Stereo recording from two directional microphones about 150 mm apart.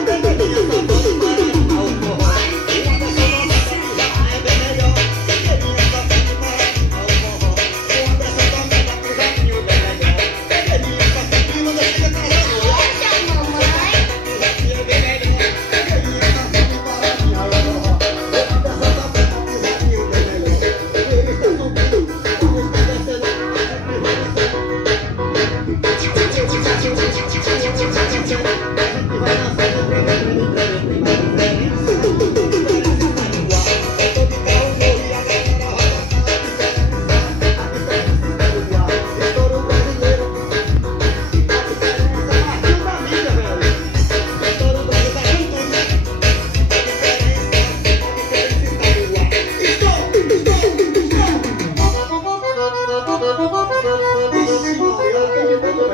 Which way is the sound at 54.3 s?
50° right (ahead or behind).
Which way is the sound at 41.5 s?
20° right (ahead or behind).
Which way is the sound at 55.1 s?
85° right.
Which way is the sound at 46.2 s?
60° left (ahead or behind).